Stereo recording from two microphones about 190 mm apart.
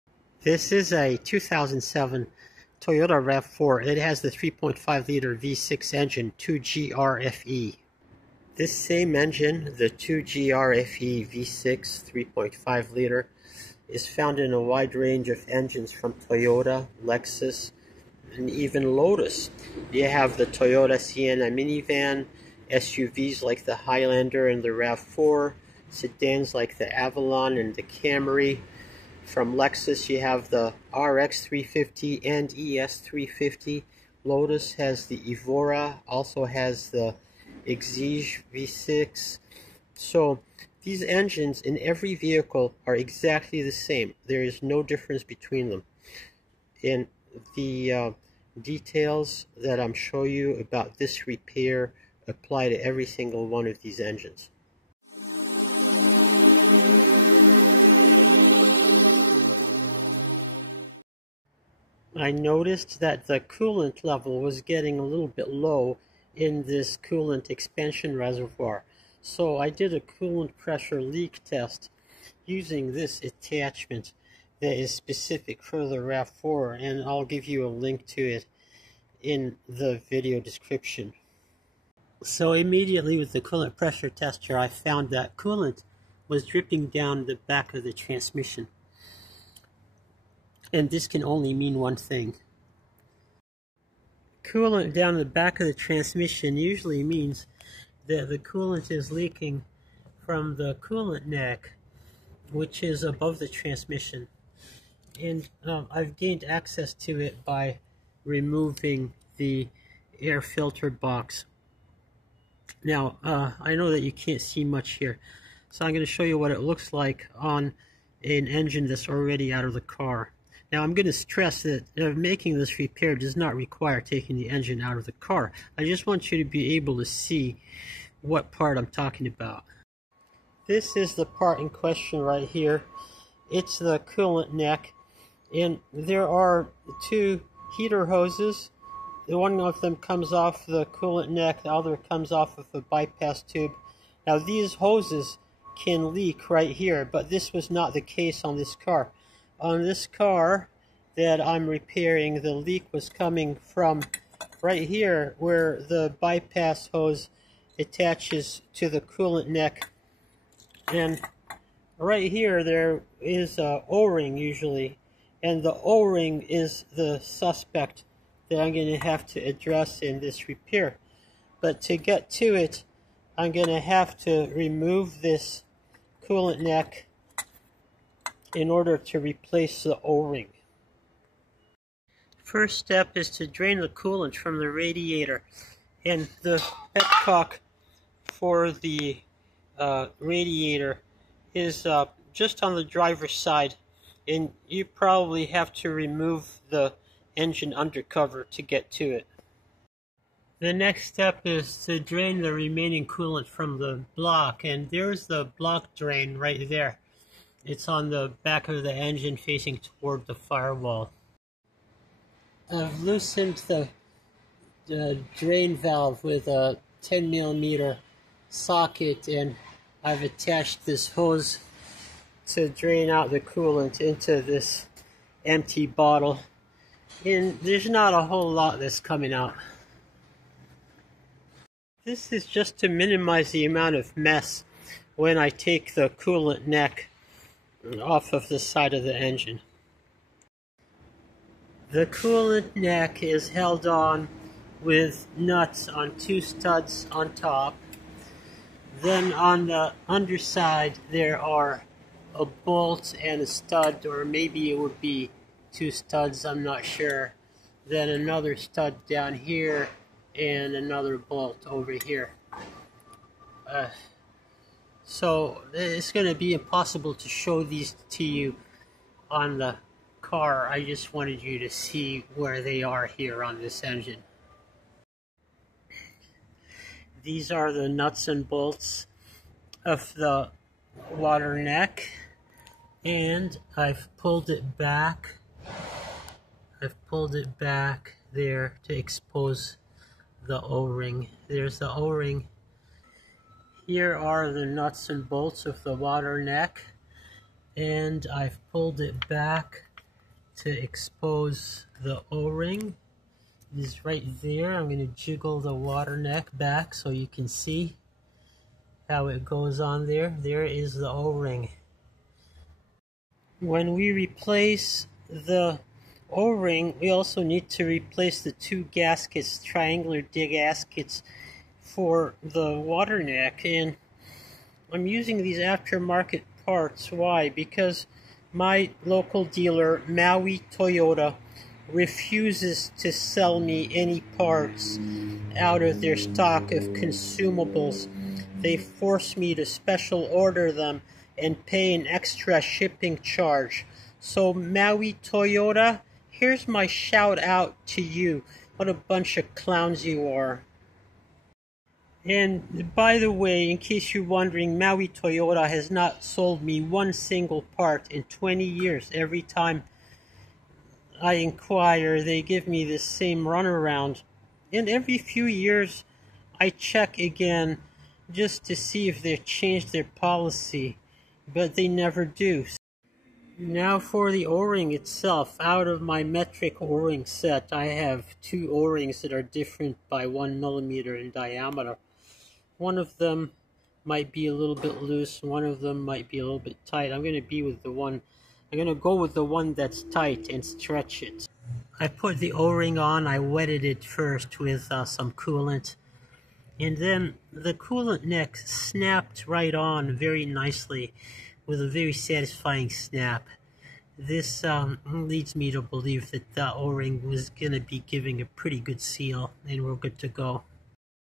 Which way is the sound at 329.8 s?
Centre (ahead or behind).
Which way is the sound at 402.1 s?
Centre (ahead or behind).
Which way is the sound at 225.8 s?
10° left (ahead or behind).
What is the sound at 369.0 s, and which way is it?
Speech, 5° left (ahead or behind).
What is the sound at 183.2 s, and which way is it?
Speech, 5° right (ahead or behind).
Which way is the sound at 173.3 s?
Centre (ahead or behind).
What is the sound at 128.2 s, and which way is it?
Speech, 5° right (ahead or behind).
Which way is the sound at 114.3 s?
30° right (ahead or behind).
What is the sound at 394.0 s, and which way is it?
Speech, centre (ahead or behind).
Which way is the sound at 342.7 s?
Centre (ahead or behind).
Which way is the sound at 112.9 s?
10° right (ahead or behind).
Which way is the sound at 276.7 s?
45° right (ahead or behind).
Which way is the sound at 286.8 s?
Centre (ahead or behind).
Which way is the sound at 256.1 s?
Centre (ahead or behind).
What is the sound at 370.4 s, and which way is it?
Speech, 15° right (ahead or behind).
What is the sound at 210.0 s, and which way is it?
Speech, 10° left (ahead or behind).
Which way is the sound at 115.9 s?
5° right (ahead or behind).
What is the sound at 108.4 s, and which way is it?
Speech, 15° right (ahead or behind).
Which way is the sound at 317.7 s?
50° right (ahead or behind).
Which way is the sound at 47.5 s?
5° left (ahead or behind).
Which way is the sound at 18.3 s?
Centre (ahead or behind).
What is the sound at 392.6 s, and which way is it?
Speech, centre (ahead or behind).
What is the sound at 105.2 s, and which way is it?
Speech, 25° right (ahead or behind).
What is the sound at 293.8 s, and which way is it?
Speech, 15° right (ahead or behind).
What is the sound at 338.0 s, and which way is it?
Music, centre (ahead or behind).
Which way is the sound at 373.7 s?
5° right (ahead or behind).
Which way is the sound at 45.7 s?
5° left (ahead or behind).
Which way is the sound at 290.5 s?
Centre (ahead or behind).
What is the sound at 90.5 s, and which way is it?
Speech, 25° right (ahead or behind).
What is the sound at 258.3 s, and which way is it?
Speech, centre (ahead or behind).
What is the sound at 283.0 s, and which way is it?
Speech, 35° right (ahead or behind).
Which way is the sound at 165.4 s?
5° left (ahead or behind).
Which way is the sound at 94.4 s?
10° right (ahead or behind).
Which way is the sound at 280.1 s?
5° left (ahead or behind).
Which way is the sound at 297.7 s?
20° right (ahead or behind).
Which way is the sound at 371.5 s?
5° left (ahead or behind).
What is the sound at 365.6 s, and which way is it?
Speech, 5° left (ahead or behind).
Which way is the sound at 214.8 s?
20° left (ahead or behind).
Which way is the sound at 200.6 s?
10° left (ahead or behind).